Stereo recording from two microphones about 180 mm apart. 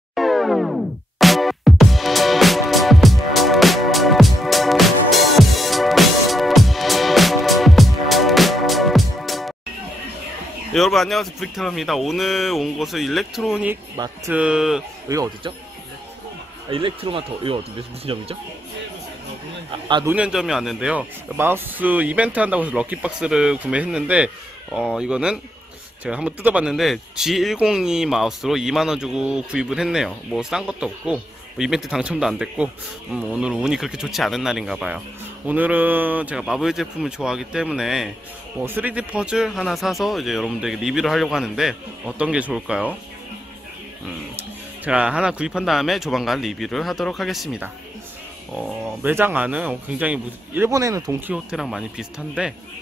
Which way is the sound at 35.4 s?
10° right (ahead or behind).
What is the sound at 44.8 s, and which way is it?
A man's voice, 5° right (ahead or behind).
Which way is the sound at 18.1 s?
30° right (ahead or behind).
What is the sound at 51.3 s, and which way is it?
A man's voice, 5° right (ahead or behind).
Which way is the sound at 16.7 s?
30° right (ahead or behind).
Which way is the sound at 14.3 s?
5° right (ahead or behind).